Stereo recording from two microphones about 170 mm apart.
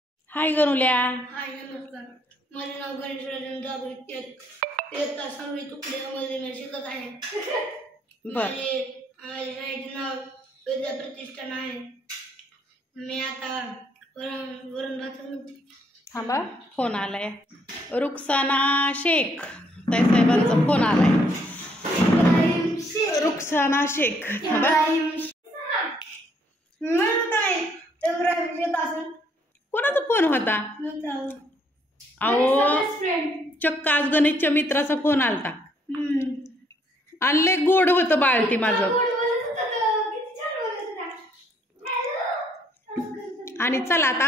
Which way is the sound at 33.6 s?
10° left (ahead or behind).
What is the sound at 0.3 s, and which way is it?
Speech, 10° left (ahead or behind).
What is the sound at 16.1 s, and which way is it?
A woman's voice, 15° left (ahead or behind).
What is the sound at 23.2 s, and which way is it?
A woman's voice, 15° left (ahead or behind).